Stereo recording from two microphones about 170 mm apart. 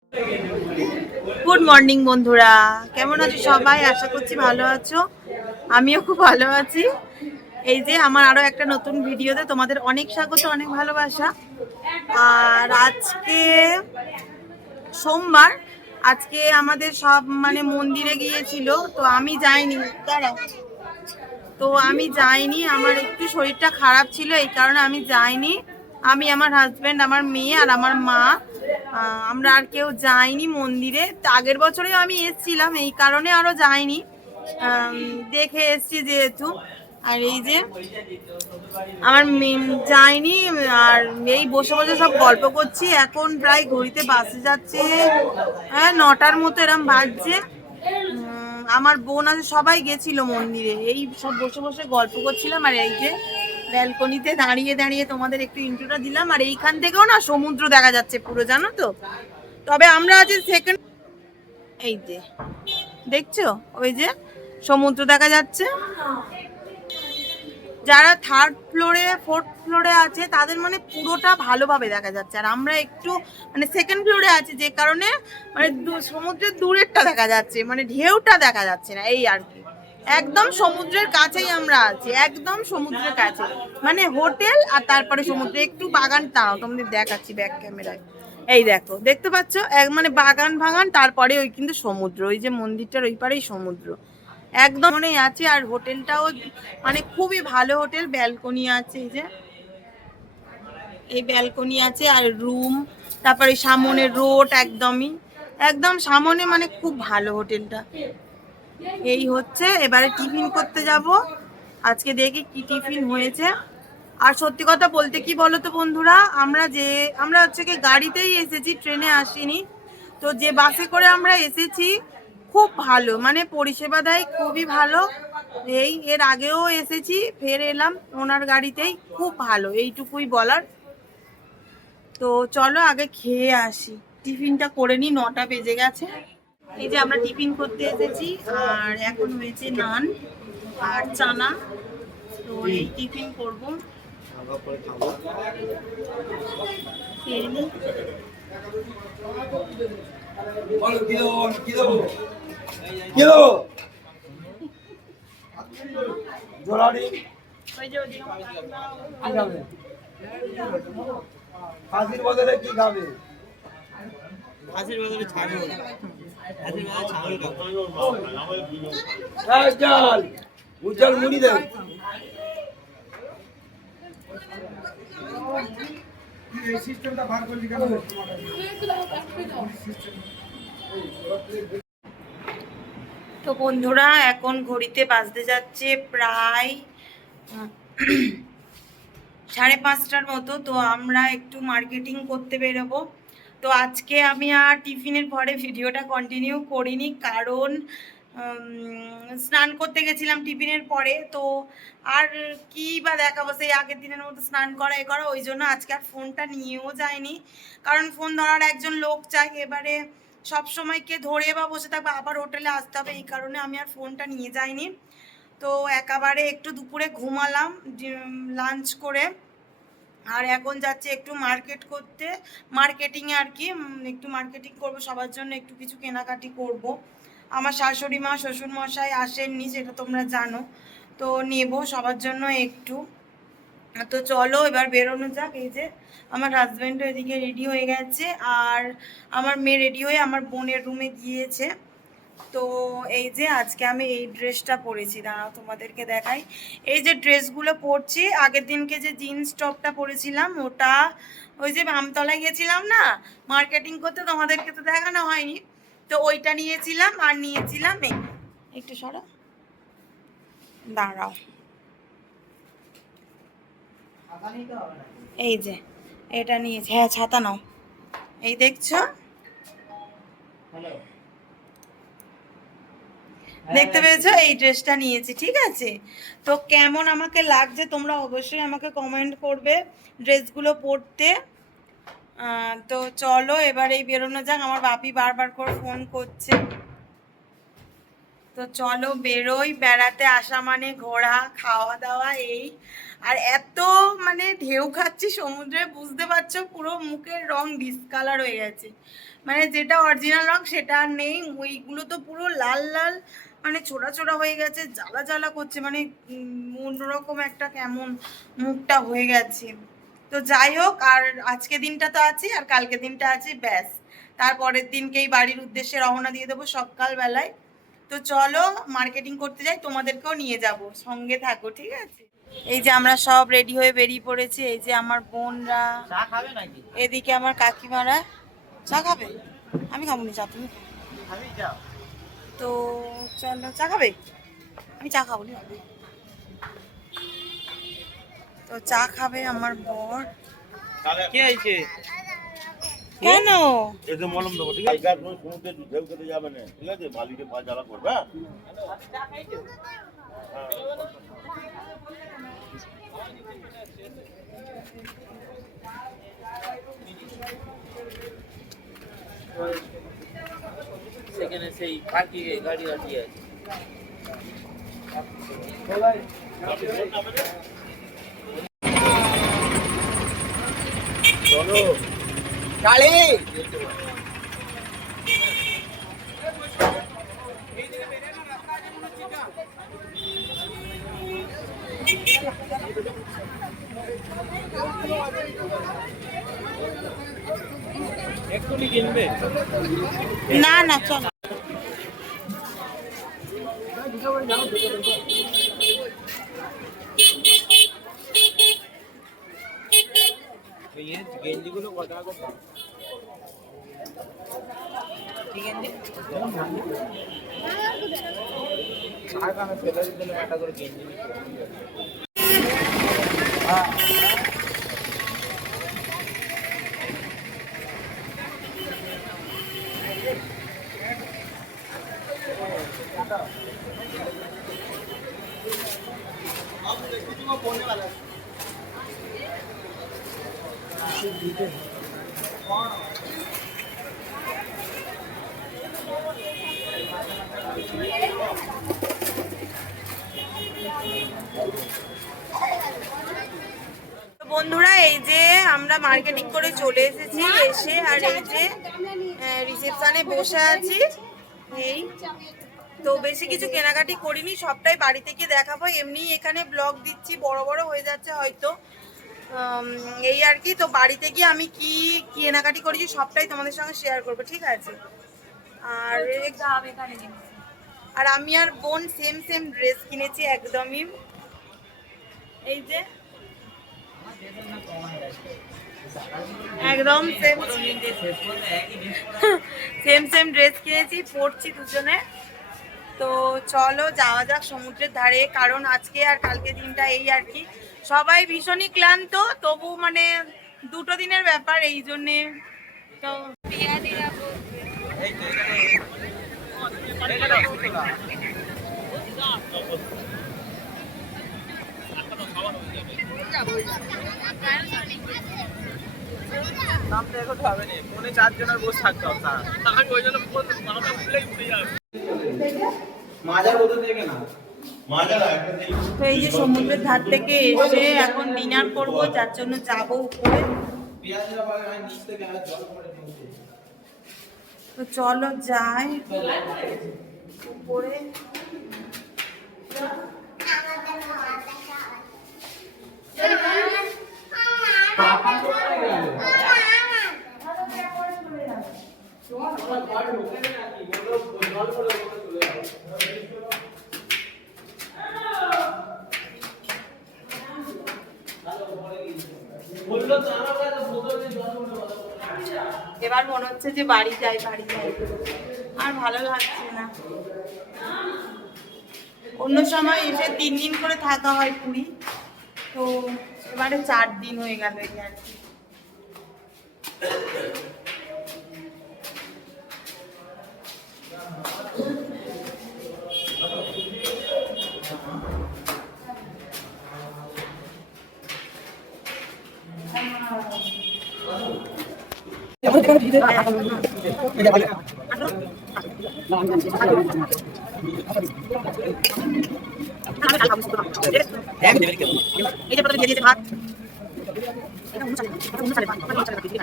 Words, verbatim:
Good morning বন্ধুরা, কেমন আছো সবাই? আশা করছি ভালো আছো, আমিও খুব ভালো আছি। এই যে আমার আরো একটা নতুন ভিডিওতে তোমাদের অনেক স্বাগত, অনেক ভালোবাসা। আর আজকে সোমবার, আজকে আমাদের সব মানে মন্দিরে গিয়েছিল, তো আমি যাইনি। দাঁড়াও, তো আমি যাইনি, আমার একটু শরীরটা খারাপ ছিল, এই কারণে আমি যাইনি। আমি, আমার হাজব্যান্ড, আমার মেয়ে আর আমার মা, আমরা আর কেউ যাইনি মন্দিরে। আগের বছরেও আমি এসেছিলাম, এই কারণে আরও যাইনি, দেখে এসছি যেহেতু। আর এই যে আমার যাইনি, আর এই বসে বসে সব গল্প করছি। এখন প্রায় ঘড়িতে বাসে যাচ্ছে হ্যাঁ নটার মতো এরম বাজছে। আমার বোন আছে, সবাই গেছিল মন্দিরে, এই সব বসে বসে গল্প করছিলাম। আর এই যে ব্যালকনিতে দাঁড়িয়ে দাঁড়িয়ে তোমাদের একটু ইন্ট্রোটা দিলাম। আর এইখান থেকেও না সমুদ্র দেখা যাচ্ছে পুরো, জানো তো। তবে আমরা আজ সেকেন্ড, এই যে দেখছো ওই যে সমুদ্র দেখা যাচ্ছে। যারা থার্ড ফ্লোরে ফোর্থ ফ্লোরে আছে তাদের মানে পুরোটা ভালোভাবে দেখা যাচ্ছে, আর আমরা একটু মানে সেকেন্ড ফ্লোরে আছি, যে কারণে মানে সমুদ্রের দূরেরটা দেখা যাচ্ছে, মানে ঢেউটা দেখা যাচ্ছে না, এই আর কি। একদম সমুদ্রের কাছেই আমরা আছি, একদম সমুদ্রের কাছে, মানে হোটেল আর তারপরে সমুদ্র। একটু বাগান টাও তোমাদের দেখাচ্ছি ব্যাক ক্যামেরায়, এই দেখো, দেখতে পাচ্ছ এক মানে বাগান ভাগান, তারপরে ওই কিন্তু সমুদ্র, ওই যে মন্দিরটার ওই পারেই সমুদ্র, একদম মনেই আছে। আর হোটেলটাও মানে খুবই ভালো হোটেল, ব্যালকনি আছে, এই যে এই ব্যালকনি আছে আর রুম, তারপরে সামনে রোড, একদমই একদম সামনে, মানে খুব ভালো হোটেলটা। এই হচ্ছে, এবারে টিফিন করতে যাব, আজকে দেখি কি টিফিন হয়েছে। আর সত্যি কথা বলতে কি বলো তো বন্ধুরা, আমরা যে আমরা হচ্ছে কি গাড়িতেই এসেছি, ট্রেনে আসিনি। তো যে বাসে করে আমরা এসেছি খুব ভালো, মানে পরিষেবা দেয় খুবই ভালো। এই এর আগেও এসেছি, ফের এলাম ওনার গাড়িতেই, খুব ভালো, এইটুকুই বলার। তো চলো আগে খেয়ে আসি, টিফিনটা করে নিই, নটা বেজে গেছে। এই যে আমরা টিফিন করতে এসেছি, আর এখন হয়েছে নান আর চানা, তো এই টিফিন করবো। খেয়ে নিই। হাজির বদলে কি খাবে? হাজির বদলে ছাগল, হাজির বদলে ছাগল খাবে। চল উজ্জ্বল মুড়ি দে। এই সিস্টেমটা বার করলি কেন? তো বন্ধুরা এখন ঘড়িতে বাজতে যাচ্ছে প্রায় সাড়ে পাঁচটার মতো। তো আমরা একটু মার্কেটিং করতে বেরোবো। তো আজকে আমি আর টিফিনের পরে ভিডিওটা কন্টিনিউ করিনি, কারণ স্নান করতে গেছিলাম টিফিনের পরে। তো আর কি বা দেখাবো, সেই আগের দিনের মতো স্নান করা এ করা, ওই জন্য আজকে আর ফোনটা নিয়েও যায়নি, কারণ ফোন ধরার একজন লোক চাই। এবারে সব সময় কে ধরে বা বসে থাকবে, আবার হোটেলে আসতে হবে, এই কারণে আমি আর ফোনটা নিয়ে যাইনি। তো একেবারে একটু দুপুরে ঘুমালাম লাঞ্চ করে, আর এখন যাচ্ছে একটু মার্কেট করতে, মার্কেটিংয়ে আর কি, একটু মার্কেটিং করব, সবার জন্য একটু কিছু কেনাকাটি করব। আমার শাশুড়ি মা শ্বশুরমশাই আসেননি, সেটা তোমরা জানো, তো নেব সবার জন্য একটু। তো চলো এবার বেরোনো যাক। এই যে আমার হাজব্যান্ডও এদিকে রেডি হয়ে গেছে, আর আমার মেয়ে রেডি হয়ে আমার বোনের রুমে গিয়েছে। তো এই যে আজকে আমি এই ড্রেসটা পরেছি, দাঁড়াও তোমাদেরকে দেখাই। এই যে ড্রেসগুলো পরছি, আগের দিনকে যে জিন্স টপটা পরেছিলাম ওটা ওই যে আমতলায় গেছিলাম না মার্কেটিং করতে, তোমাদেরকে তো দেখানো হয়নি, তো ওইটা নিয়েছিলাম। আর নিয়েছিলাম এই একটু সরা, দাঁড়াও, এই যে এটা নিয়েছি, হ্যাঁ ছাতা নাও, এই দেখছো, দেখতে পেয়েছো, এই ড্রেসটা নিয়েছি, ঠিক আছে। তো কেমন আমাকে লাগছে তোমরা অবশ্যই আমাকে কমেন্ট করবে ড্রেসগুলো পরতে। তো চলো এবার এই বেরোনো যাক, আমার বাপি বারবার করে ফোন করছে। তো চলো বেরোই, বেড়াতে আসা মানে ঘোরা, খাওয়া দাওয়া, এই আর এত মানে ঢেউ খাচ্ছি সমুদ্রে, বুঝতে পারছো পুরো মুখের রং ডিসকালার হয়ে গেছে। মানে যেটা অরিজিনাল রং সেটা আর নেই, ওইগুলো তো পুরো লাল লাল মানে ছোড়া ছোড়া হয়ে গেছে, জ্বালা জ্বালা করছে, মানে অন্যরকম একটা কেমন মুখটা হয়ে গেছে। তো যাই হোক, আর আজকে দিনটা তো আছে আর কালকে দিনটা আছে, ব্যাস তারপরের দিনকেই বাড়ির উদ্দেশ্যে রওনা দিয়ে দেবো সকালবেলায়। তো চলো মার্কেটিং করতে যাই, তোমাদেরকেও নিয়ে যাব, সঙ্গে থাকো, ঠিক আছে। এই যে আমরা সব রেডি হয়ে বেরিয়ে পড়েছি, এই যে আমার বোনরা, এদিকে আমার কাকিমারা। চা খাবে? আমি খাবো না চা, তুমি খাও। তো চলো, চা খাবে? আমি চা খাবো না। তো চা খাবে আমার বর। কি হয়েছে? কেন? এতে মলম দেবো, ঠিক আছে? গাছ সমুদ্রে ঢেউ খেতে যাবে না, ঠিক আছে? বালিতে পা জ্বালা করবে। চা খাইছো? হ্যাঁ। সেখানে সেই পার্কিং এ গাড়ি রাখি আছে। চলো কালী এক্ষুনি কিনবে না? না চলো। গেঞ্জিগুলো কত টাকা করে? ঠিক আছে, কারখানা সেলারির জন্য একটা করে গেঞ্জি बोलने वाला है। বন্ধুরা এই যে আমরা মার্কেটিং করে চলে এসেছি, এসে আর এই যে রিসেপশনে বসে আছি। এই তো বেশি কিছু কেনাকাটি করিনি, সবটাই বাড়ি থেকে দেখাবো। এমনি এখানে ব্লগ দিচ্ছি, বড় বড় হয়ে যাচ্ছে হয়তো, এই আর কি। তো বাড়িতে গিয়ে আমি কি কেনাকাটি করেছি সবটাই তোমাদের সঙ্গে শেয়ার করবো, ঠিক আছে? আর আর আমি আর বোন সেম সেম ড্রেস কিনেছি একদমই। এই যে একদম সেম সেম সেম ড্রেস কিনেছি, পরছি দুজনে। তো চলো যাওয়া যাক সমুদ্রের ধারে, কারণ আজকে আর কালকে দিনটা এই আর কি। সবাই ভীষণই ক্লান্ত, তবু মানে দুটো দিনের ব্যাপার, এই জন্যে। তো ফোনে চারজনের বসে থাকতে হবে, ওই জন্য তো এই যে সমুদ্রের ধার থেকে এসে এখন ডিনার করবো, যার জন্য যাবো উপরে। তো চলো যাই উপরে। এবার মনে হচ্ছে যে বাড়ি যাই বাড়ি যাই, আর ভালো লাগছে না। অন্য সময় এসে তিন দিন করে থাকা হয় পুরী, তো এবারে চার দিন হয়ে গেল এই আর কি।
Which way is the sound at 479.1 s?
20° right (ahead or behind).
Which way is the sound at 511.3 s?
40° left (ahead or behind).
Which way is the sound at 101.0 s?
35° left (ahead or behind).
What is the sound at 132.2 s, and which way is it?
A woman's voice, 10° left (ahead or behind).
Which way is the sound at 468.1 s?
20° right (ahead or behind).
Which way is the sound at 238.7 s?
5° left (ahead or behind).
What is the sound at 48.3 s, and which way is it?
Speech, 15° left (ahead or behind).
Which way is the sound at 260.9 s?
15° left (ahead or behind).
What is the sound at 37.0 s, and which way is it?
A woman's voice, 30° left (ahead or behind).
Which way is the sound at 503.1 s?
75° left (ahead or behind).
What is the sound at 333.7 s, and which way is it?
Speech, 20° left (ahead or behind).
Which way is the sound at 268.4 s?
25° left (ahead or behind).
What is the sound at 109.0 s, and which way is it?
Speech, 5° left (ahead or behind).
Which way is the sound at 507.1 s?
10° left (ahead or behind).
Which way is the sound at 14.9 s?
15° left (ahead or behind).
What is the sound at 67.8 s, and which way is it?
Speech, 5° left (ahead or behind).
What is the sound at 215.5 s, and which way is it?
Speech, 5° left (ahead or behind).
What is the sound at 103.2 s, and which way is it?
Speech, 5° left (ahead or behind).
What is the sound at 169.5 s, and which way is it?
Speech, 5° left (ahead or behind).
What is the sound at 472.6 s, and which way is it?
A woman's voice, 15° right (ahead or behind).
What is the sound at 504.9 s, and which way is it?
Vehicle, 45° left (ahead or behind).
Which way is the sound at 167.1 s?
45° left (ahead or behind).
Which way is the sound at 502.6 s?
50° left (ahead or behind).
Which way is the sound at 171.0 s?
15° left (ahead or behind).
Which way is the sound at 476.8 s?
10° right (ahead or behind).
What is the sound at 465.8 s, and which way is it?
A woman's voice, 15° right (ahead or behind).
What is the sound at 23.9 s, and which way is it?
A woman's voice, 5° left (ahead or behind).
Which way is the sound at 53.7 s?
15° right (ahead or behind).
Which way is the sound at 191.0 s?
Centre (ahead or behind).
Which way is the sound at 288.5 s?
5° left (ahead or behind).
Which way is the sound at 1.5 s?
5° left (ahead or behind).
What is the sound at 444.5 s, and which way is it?
A woman's voice, 15° right (ahead or behind).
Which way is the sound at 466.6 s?
10° left (ahead or behind).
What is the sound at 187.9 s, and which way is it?
Speech, 5° left (ahead or behind).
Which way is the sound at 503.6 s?
30° left (ahead or behind).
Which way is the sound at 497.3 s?
15° left (ahead or behind).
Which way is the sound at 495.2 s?
20° left (ahead or behind).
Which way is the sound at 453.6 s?
10° right (ahead or behind).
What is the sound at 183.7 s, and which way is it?
Speech, 5° left (ahead or behind).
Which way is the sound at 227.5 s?
5° left (ahead or behind).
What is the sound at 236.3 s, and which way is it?
A woman's voice, 5° right (ahead or behind).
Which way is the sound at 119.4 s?
10° left (ahead or behind).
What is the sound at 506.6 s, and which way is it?
Speech, 25° left (ahead or behind).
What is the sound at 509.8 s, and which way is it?
Speech, 40° left (ahead or behind).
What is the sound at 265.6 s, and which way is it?
A woman's voice, 60° left (ahead or behind).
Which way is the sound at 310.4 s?
5° left (ahead or behind).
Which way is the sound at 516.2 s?
15° right (ahead or behind).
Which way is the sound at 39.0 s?
10° left (ahead or behind).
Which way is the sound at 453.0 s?
15° right (ahead or behind).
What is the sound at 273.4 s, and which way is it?
A woman's voice, 20° left (ahead or behind).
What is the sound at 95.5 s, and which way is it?
Speech, 5° left (ahead or behind).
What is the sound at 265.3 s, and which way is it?
A woman's voice, 35° left (ahead or behind).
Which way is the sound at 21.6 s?
10° left (ahead or behind).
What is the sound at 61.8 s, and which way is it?
A woman's voice, 5° left (ahead or behind).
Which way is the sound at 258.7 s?
50° left (ahead or behind).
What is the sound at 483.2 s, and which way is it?
Speech, 10° right (ahead or behind).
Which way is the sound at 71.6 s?
5° left (ahead or behind).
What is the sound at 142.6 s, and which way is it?
A woman's voice, centre (ahead or behind).